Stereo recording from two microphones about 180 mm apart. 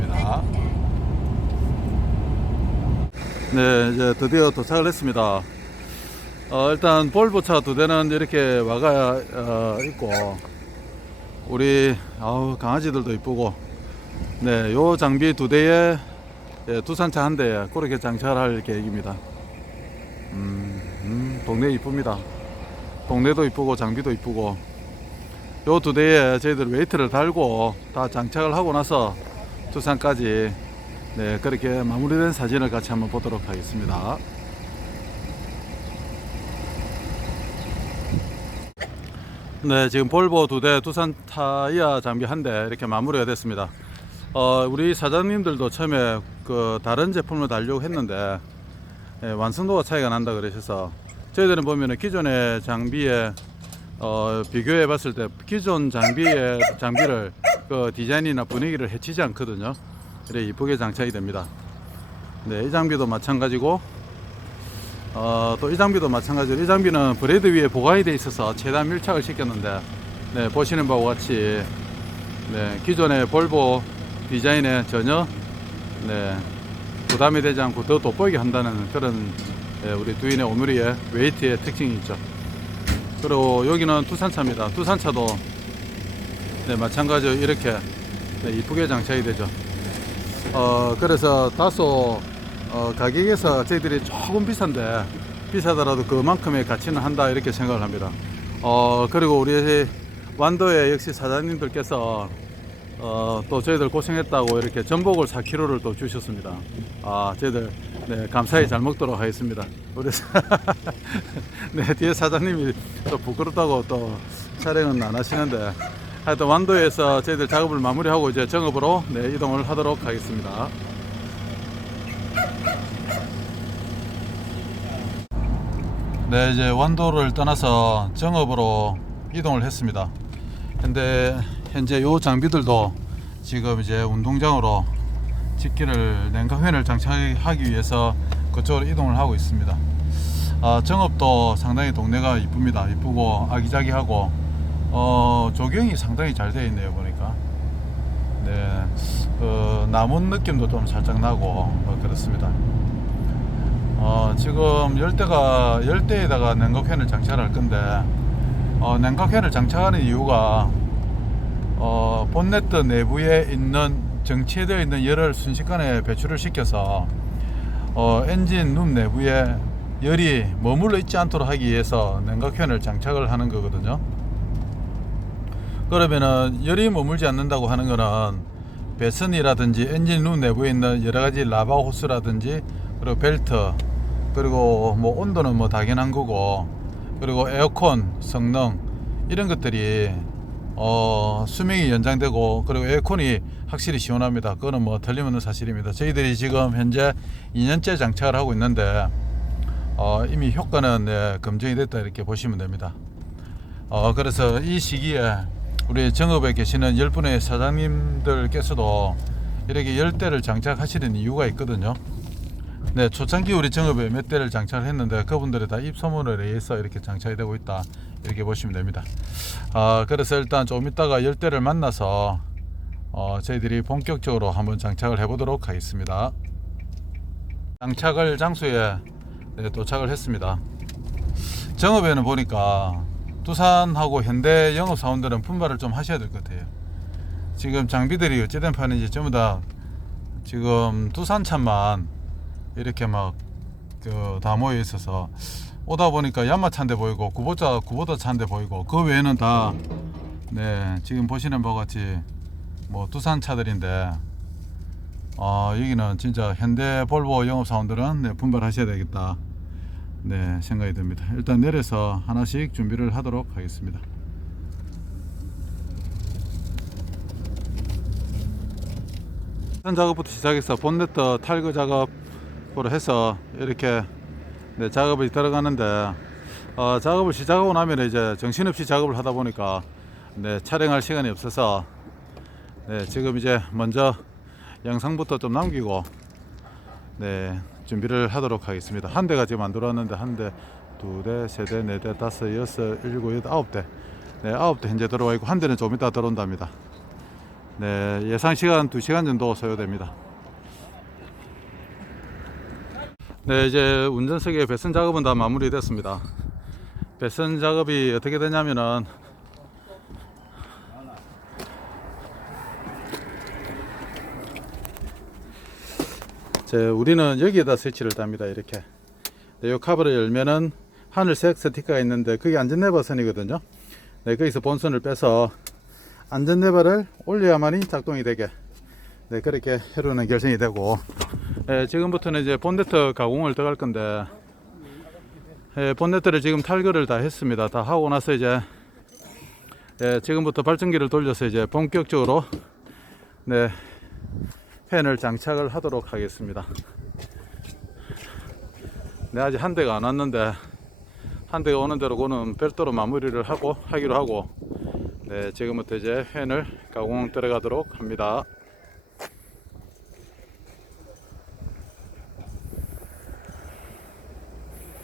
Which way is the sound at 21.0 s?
65° left (ahead or behind).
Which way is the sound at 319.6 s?
5° left (ahead or behind).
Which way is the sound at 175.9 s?
5° left (ahead or behind).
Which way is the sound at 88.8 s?
5° left (ahead or behind).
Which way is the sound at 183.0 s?
5° left (ahead or behind).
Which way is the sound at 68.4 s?
Centre (ahead or behind).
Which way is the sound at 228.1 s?
5° left (ahead or behind).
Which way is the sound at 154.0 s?
5° left (ahead or behind).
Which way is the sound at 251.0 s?
5° left (ahead or behind).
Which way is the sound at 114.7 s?
15° left (ahead or behind).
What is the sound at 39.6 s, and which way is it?
Speech, 10° left (ahead or behind).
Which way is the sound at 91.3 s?
20° left (ahead or behind).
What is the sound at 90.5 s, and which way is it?
Speech, 15° left (ahead or behind).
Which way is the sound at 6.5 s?
5° left (ahead or behind).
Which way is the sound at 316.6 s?
10° left (ahead or behind).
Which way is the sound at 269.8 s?
10° left (ahead or behind).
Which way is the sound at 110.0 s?
15° left (ahead or behind).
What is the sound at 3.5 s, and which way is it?
Speech, 10° left (ahead or behind).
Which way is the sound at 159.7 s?
5° left (ahead or behind).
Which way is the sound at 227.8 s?
5° left (ahead or behind).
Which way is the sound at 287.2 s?
5° left (ahead or behind).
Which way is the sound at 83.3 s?
10° left (ahead or behind).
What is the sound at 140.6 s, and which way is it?
Speech, centre (ahead or behind).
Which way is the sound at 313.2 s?
60° right (ahead or behind).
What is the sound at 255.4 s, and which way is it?
Speech, centre (ahead or behind).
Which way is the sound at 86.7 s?
Centre (ahead or behind).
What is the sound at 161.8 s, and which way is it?
Speech, 5° left (ahead or behind).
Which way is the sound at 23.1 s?
5° left (ahead or behind).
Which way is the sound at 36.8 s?
55° right (ahead or behind).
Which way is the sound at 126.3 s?
5° left (ahead or behind).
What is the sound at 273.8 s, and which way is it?
Speech, 5° left (ahead or behind).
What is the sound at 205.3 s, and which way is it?
Speech, 5° left (ahead or behind).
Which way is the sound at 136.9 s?
Centre (ahead or behind).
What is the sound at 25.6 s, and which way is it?
Speech, centre (ahead or behind).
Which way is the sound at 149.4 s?
5° left (ahead or behind).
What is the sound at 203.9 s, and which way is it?
Speech, 5° left (ahead or behind).